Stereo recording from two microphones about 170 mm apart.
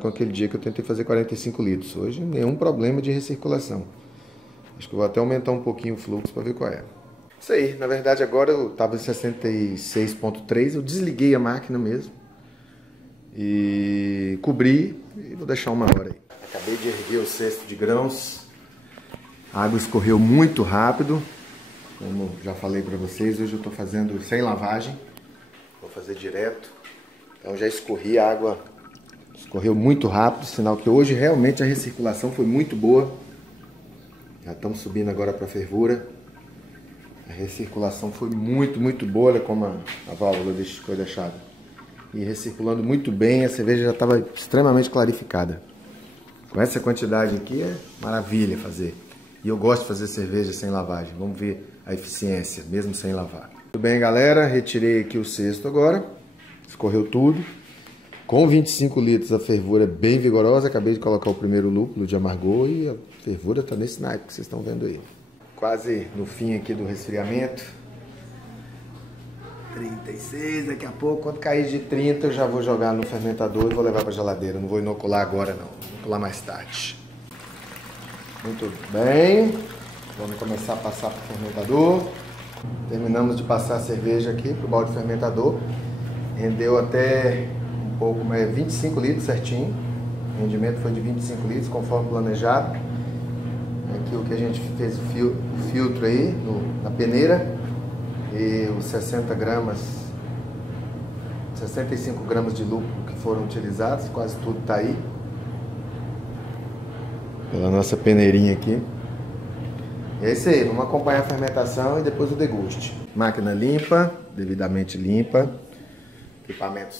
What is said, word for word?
com aquele dia que eu tentei fazer quarenta e cinco litros. Hoje, nenhum problema de recirculação. Acho que eu vou até aumentar um pouquinho o fluxo para ver qual é. Isso aí, na verdade agora eu estava em sessenta e seis ponto três, eu desliguei a máquina mesmo. E cobri e vou deixar uma hora aí. Acabei de erguer o cesto de grãos. A água escorreu muito rápido. Como já falei para vocês, hoje eu estou fazendo sem lavagem. Vou fazer direto. Então já escorri, a água escorreu muito rápido, sinal que hoje realmente a recirculação foi muito boa. Já estamos subindo agora para a fervura. A recirculação foi muito, muito boa. Olha como a, a válvula foi deixada. E recirculando muito bem, a cerveja já estava extremamente clarificada. Com essa quantidade aqui é maravilha fazer. E eu gosto de fazer cerveja sem lavagem. Vamos ver a eficiência, mesmo sem lavar. Tudo bem, galera? Retirei aqui o cesto agora. Escorreu tudo. Com vinte e cinco litros a fervura é bem vigorosa. Acabei de colocar o primeiro lúpulo de amargor e a fervura está nesse naipe que vocês estão vendo aí. Quase no fim aqui do resfriamento. trinta e seis, daqui a pouco, quando cair de trinta eu já vou jogar no fermentador e vou levar para a geladeira. Não vou inocular agora não, vou inocular mais tarde. Muito bem, vamos começar a passar para o fermentador. Terminamos de passar a cerveja aqui para o balde fermentador. Rendeu até um pouco mais, vinte e cinco litros certinho. O rendimento foi de vinte e cinco litros, conforme planejado. Aqui o que a gente fez o, fil, o filtro aí no, na peneira. E os sessenta gramas, sessenta e cinco gramas de lúpulo que foram utilizados, quase tudo está aí. Pela nossa peneirinha aqui. E é isso aí, vamos acompanhar a fermentação e depois o deguste. Máquina limpa, devidamente limpa. Equipamentos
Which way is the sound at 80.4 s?
Centre (ahead or behind).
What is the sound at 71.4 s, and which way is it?
A man's voice, 5° left (ahead or behind).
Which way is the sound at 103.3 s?
Centre (ahead or behind).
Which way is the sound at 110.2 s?
Centre (ahead or behind).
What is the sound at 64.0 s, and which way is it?
Speech, 20° left (ahead or behind).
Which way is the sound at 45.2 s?
10° left (ahead or behind).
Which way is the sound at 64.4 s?
30° left (ahead or behind).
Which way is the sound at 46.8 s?
10° left (ahead or behind).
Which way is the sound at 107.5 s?
5° left (ahead or behind).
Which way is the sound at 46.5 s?
5° left (ahead or behind).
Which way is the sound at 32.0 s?
Centre (ahead or behind).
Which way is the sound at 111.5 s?
15° left (ahead or behind).